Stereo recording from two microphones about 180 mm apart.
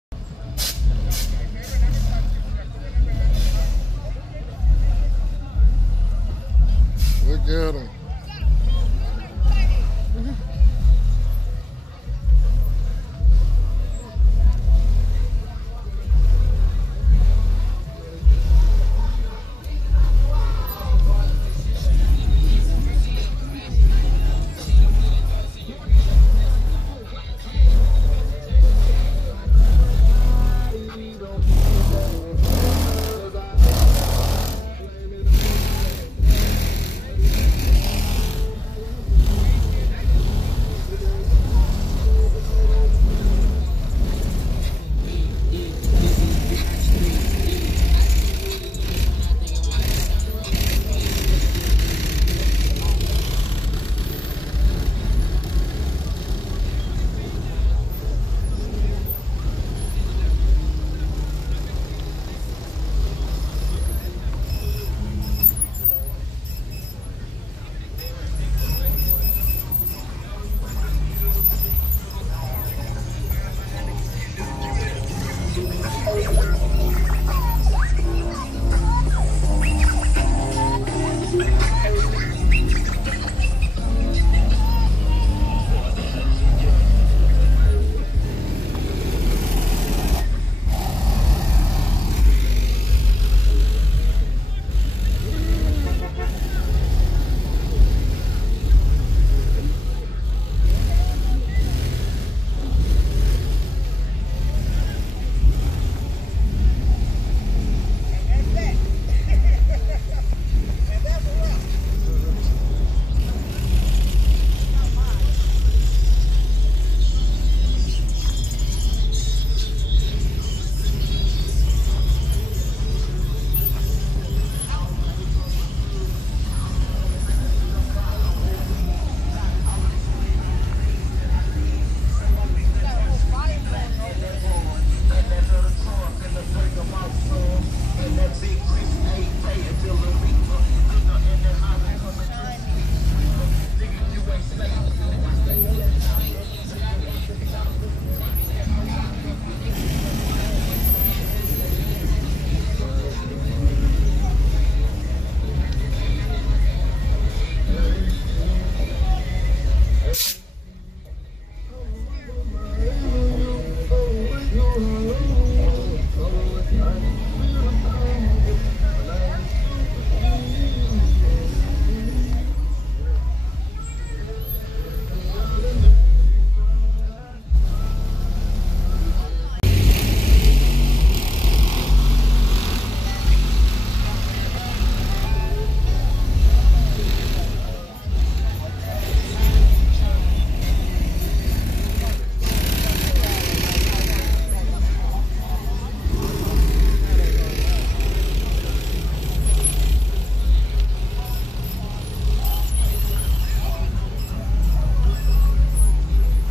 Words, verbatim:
Look at him.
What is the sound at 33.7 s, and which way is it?
Music, 10° right (ahead or behind).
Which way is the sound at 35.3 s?
65° left (ahead or behind).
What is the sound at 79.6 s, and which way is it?
Music, 40° left (ahead or behind).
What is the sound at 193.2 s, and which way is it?
Vehicle, 55° left (ahead or behind).